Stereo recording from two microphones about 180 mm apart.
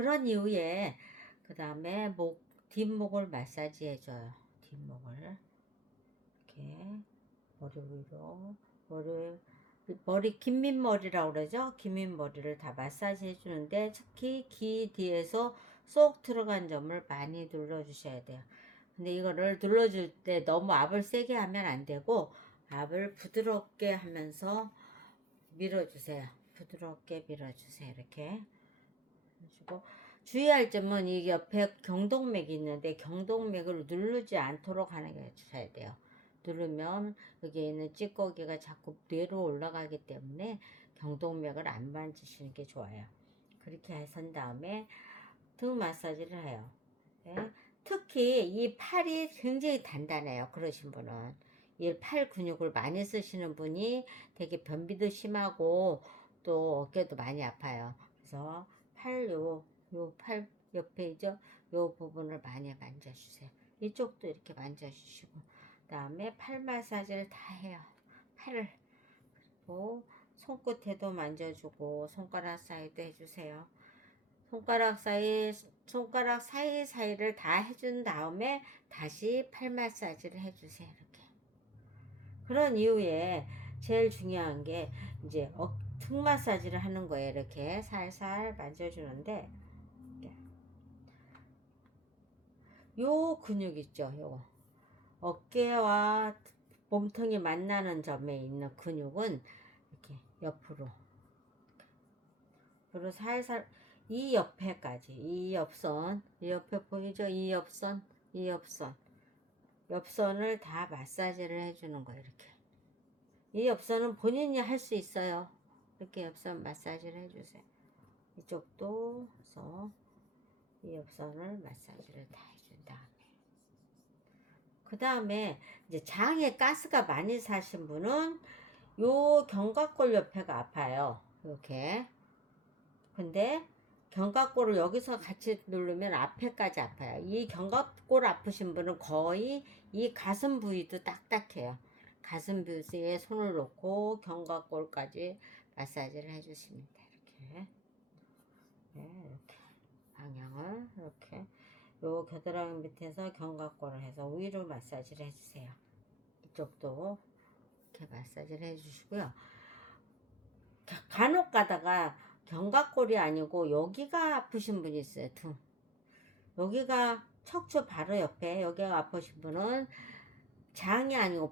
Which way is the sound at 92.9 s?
35° right (ahead or behind).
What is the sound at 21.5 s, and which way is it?
Speech, 45° right (ahead or behind).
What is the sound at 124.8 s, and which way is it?
Speech, 40° right (ahead or behind).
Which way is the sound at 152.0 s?
35° right (ahead or behind).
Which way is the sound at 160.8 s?
40° right (ahead or behind).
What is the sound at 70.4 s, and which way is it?
A woman's voice, 40° right (ahead or behind).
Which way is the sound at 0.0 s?
45° right (ahead or behind).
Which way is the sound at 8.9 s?
35° right (ahead or behind).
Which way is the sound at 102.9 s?
35° right (ahead or behind).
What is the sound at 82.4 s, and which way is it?
Speech, 40° right (ahead or behind).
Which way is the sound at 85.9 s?
35° right (ahead or behind).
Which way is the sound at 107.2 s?
45° right (ahead or behind).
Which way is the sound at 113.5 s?
35° right (ahead or behind).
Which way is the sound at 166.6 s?
35° right (ahead or behind).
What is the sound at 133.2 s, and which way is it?
A woman's voice, 35° right (ahead or behind).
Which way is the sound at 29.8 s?
40° right (ahead or behind).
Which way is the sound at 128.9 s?
35° right (ahead or behind).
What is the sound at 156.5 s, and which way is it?
Speech, 40° right (ahead or behind).